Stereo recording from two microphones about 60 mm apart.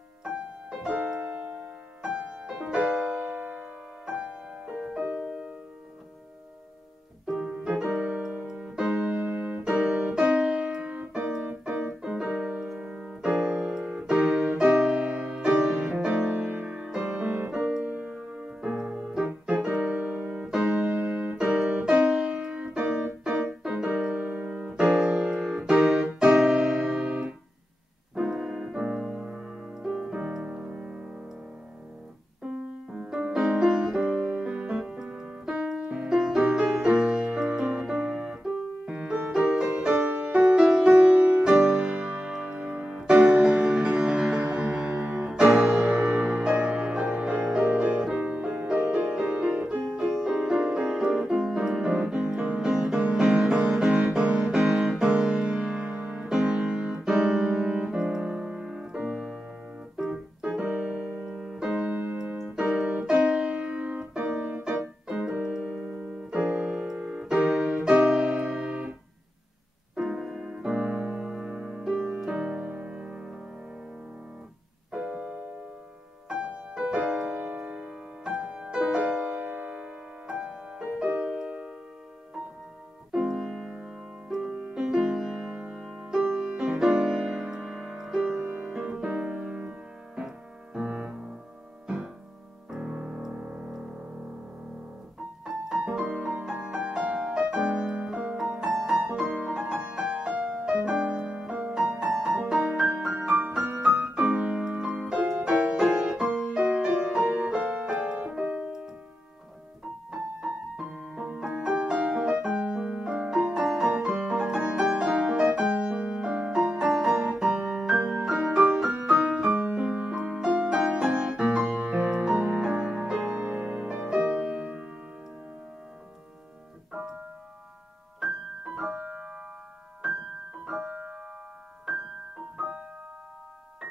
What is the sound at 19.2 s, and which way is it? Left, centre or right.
Keyboard, right.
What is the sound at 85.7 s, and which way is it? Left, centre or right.
Music, centre.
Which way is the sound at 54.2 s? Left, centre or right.
Right.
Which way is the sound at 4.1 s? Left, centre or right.
Centre.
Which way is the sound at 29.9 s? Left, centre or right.
Centre.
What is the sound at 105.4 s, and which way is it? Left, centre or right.
Music, centre.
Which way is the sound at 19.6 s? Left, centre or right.
Centre.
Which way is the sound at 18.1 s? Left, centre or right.
Centre.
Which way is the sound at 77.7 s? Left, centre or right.
Centre.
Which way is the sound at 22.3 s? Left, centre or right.
Centre.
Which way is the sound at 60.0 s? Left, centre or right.
Centre.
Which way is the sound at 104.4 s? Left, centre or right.
Centre.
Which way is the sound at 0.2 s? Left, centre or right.
Centre.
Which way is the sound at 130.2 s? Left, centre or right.
Centre.